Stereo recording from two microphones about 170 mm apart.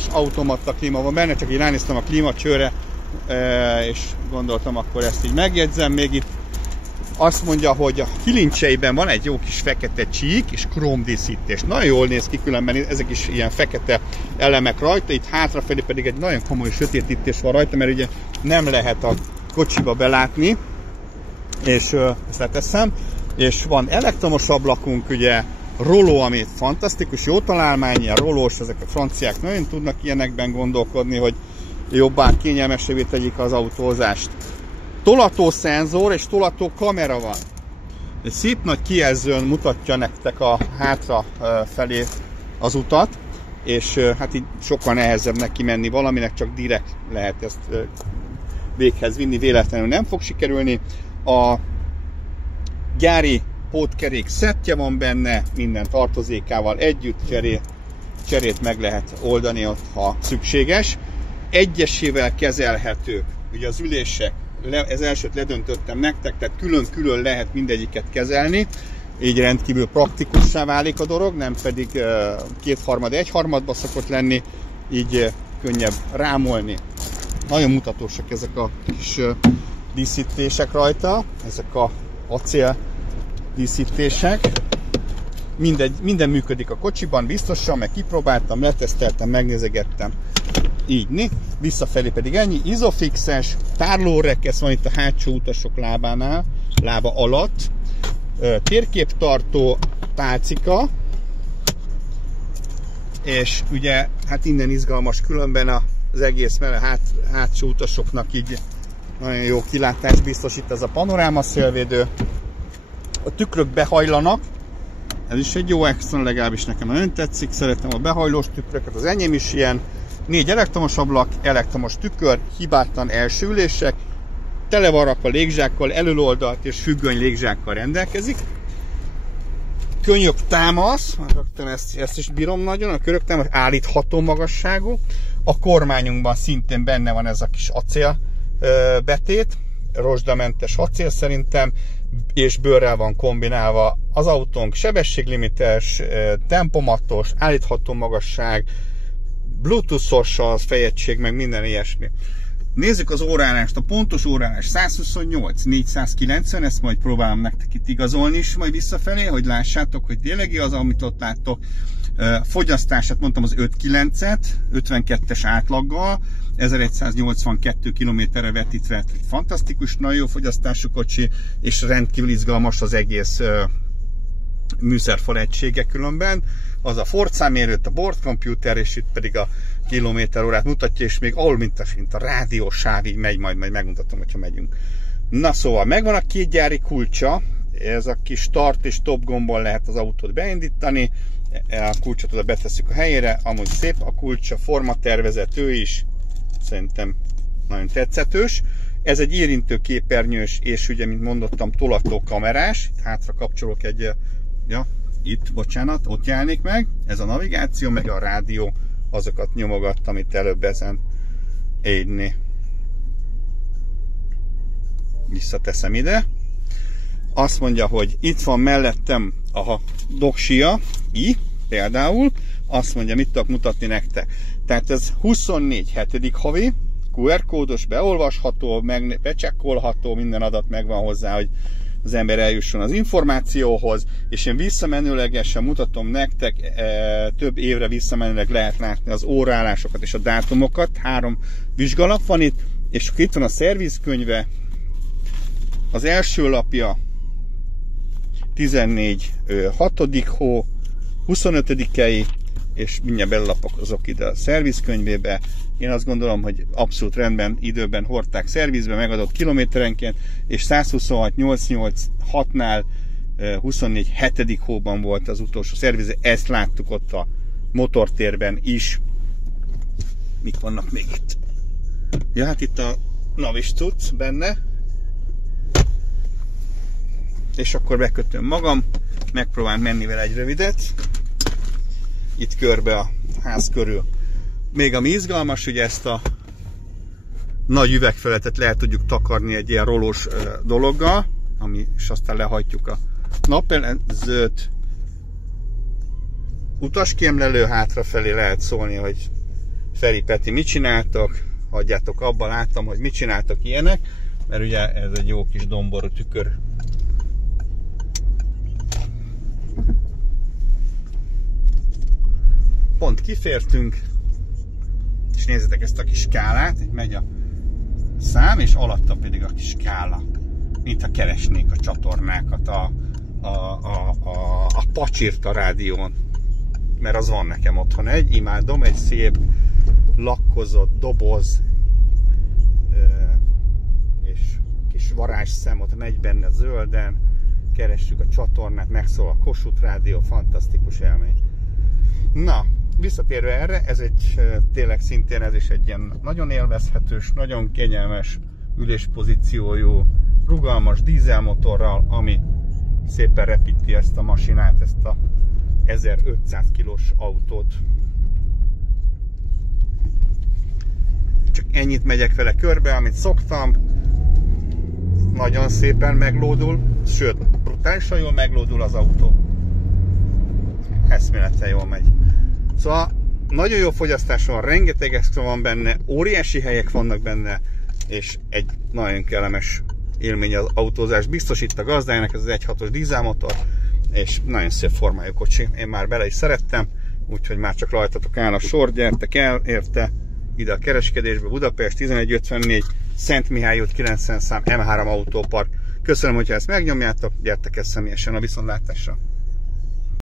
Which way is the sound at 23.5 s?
10° right (ahead or behind).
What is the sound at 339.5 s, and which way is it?
Speech, 15° right (ahead or behind).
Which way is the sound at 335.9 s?
15° right (ahead or behind).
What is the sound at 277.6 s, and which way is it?
Speech, 10° right (ahead or behind).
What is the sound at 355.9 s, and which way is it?
Speech, centre (ahead or behind).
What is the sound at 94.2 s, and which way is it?
Speech, centre (ahead or behind).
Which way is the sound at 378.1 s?
25° right (ahead or behind).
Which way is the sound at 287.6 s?
30° right (ahead or behind).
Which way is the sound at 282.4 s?
15° right (ahead or behind).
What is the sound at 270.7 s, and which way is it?
Speech, 20° right (ahead or behind).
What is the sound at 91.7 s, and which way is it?
Speech, 10° right (ahead or behind).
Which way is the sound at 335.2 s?
20° right (ahead or behind).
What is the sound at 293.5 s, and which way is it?
Speech, 35° right (ahead or behind).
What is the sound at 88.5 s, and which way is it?
Speech, 35° right (ahead or behind).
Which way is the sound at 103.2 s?
Centre (ahead or behind).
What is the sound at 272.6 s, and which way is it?
Speech, centre (ahead or behind).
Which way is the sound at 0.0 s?
5° right (ahead or behind).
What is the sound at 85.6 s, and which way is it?
Speech, centre (ahead or behind).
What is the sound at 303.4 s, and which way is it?
Speech, 35° right (ahead or behind).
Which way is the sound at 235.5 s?
5° right (ahead or behind).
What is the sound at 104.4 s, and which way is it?
Speech, 20° right (ahead or behind).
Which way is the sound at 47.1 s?
5° right (ahead or behind).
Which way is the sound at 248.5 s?
5° right (ahead or behind).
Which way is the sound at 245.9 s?
5° right (ahead or behind).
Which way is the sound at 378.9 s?
15° right (ahead or behind).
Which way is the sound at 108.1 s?
25° right (ahead or behind).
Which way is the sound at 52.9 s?
Centre (ahead or behind).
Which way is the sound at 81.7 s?
5° right (ahead or behind).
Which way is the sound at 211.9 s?
15° right (ahead or behind).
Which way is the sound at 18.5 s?
15° right (ahead or behind).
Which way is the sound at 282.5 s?
20° right (ahead or behind).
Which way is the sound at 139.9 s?
Centre (ahead or behind).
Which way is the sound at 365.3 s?
20° right (ahead or behind).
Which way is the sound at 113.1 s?
10° right (ahead or behind).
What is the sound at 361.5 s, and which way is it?
Speech, 20° right (ahead or behind).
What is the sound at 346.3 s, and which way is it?
Speech, 15° left (ahead or behind).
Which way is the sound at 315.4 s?
15° right (ahead or behind).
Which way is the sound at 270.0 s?
20° right (ahead or behind).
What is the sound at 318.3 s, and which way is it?
Speech, 20° right (ahead or behind).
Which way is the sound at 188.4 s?
10° right (ahead or behind).